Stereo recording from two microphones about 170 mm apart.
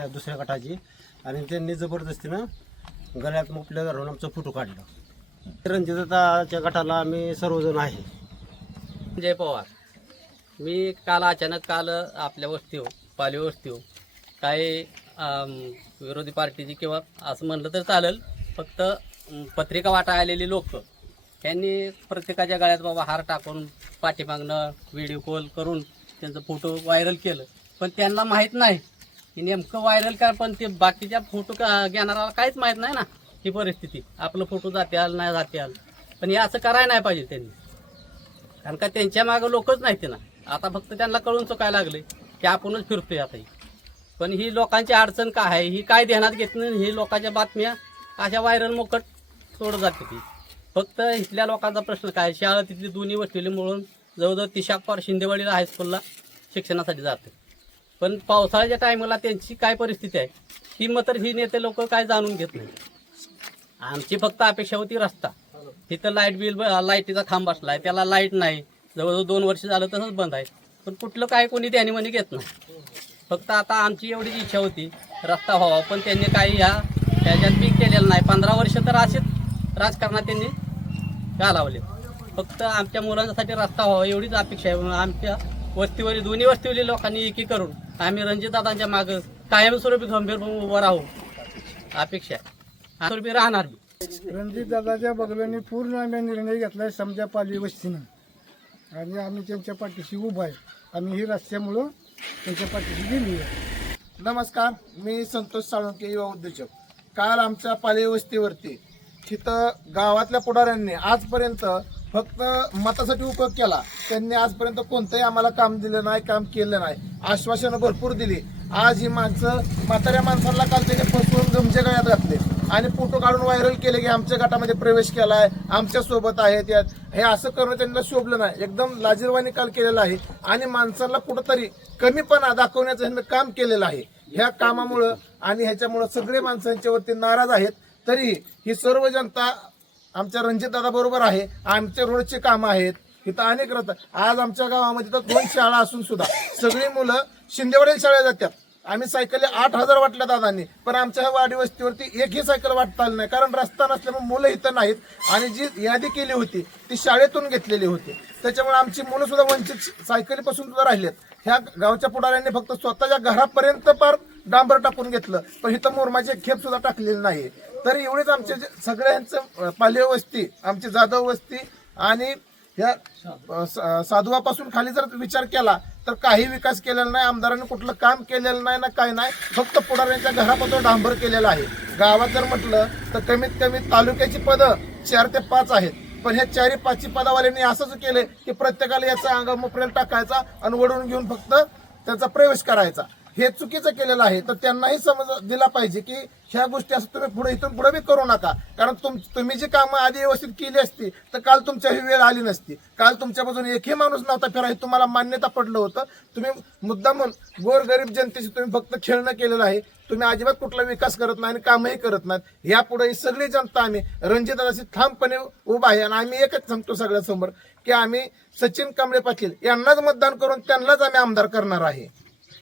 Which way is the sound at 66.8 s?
5° right (ahead or behind).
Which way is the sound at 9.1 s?
5° right (ahead or behind).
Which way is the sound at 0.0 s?
5° left (ahead or behind).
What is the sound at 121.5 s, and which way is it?
Speech, centre (ahead or behind).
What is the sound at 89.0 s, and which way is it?
A man's voice, 5° right (ahead or behind).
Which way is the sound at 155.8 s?
5° right (ahead or behind).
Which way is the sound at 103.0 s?
60° left (ahead or behind).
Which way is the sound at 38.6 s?
10° right (ahead or behind).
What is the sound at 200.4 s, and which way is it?
Speech, 5° left (ahead or behind).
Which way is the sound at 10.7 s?
5° right (ahead or behind).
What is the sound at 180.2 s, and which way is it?
A man's voice, 5° right (ahead or behind).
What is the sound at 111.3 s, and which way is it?
Speech, 15° right (ahead or behind).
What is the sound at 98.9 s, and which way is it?
A man's voice, 5° right (ahead or behind).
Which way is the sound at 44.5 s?
5° right (ahead or behind).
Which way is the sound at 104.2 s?
10° right (ahead or behind).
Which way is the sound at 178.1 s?
5° right (ahead or behind).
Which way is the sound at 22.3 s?
10° left (ahead or behind).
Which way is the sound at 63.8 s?
10° right (ahead or behind).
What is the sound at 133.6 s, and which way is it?
A man's voice, centre (ahead or behind).